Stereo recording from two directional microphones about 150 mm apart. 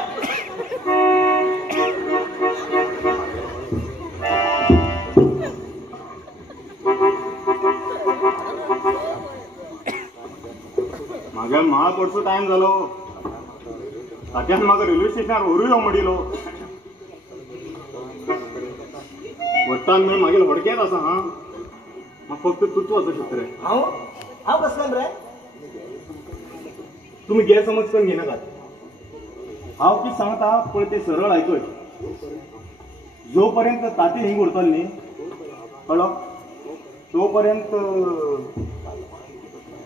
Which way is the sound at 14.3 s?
15° left (ahead or behind).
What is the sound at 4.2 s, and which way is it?
Music, 15° left (ahead or behind).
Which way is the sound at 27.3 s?
20° left (ahead or behind).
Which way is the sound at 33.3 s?
20° left (ahead or behind).